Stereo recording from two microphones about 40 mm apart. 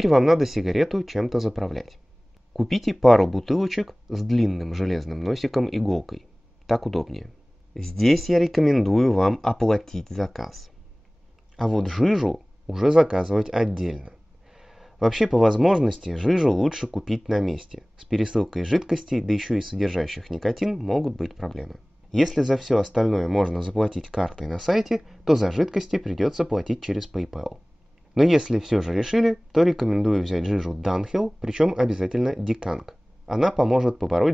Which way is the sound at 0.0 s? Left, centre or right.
Centre.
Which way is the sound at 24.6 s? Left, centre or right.
Centre.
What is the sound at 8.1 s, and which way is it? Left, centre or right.
Speech, centre.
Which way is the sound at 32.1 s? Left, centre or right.
Centre.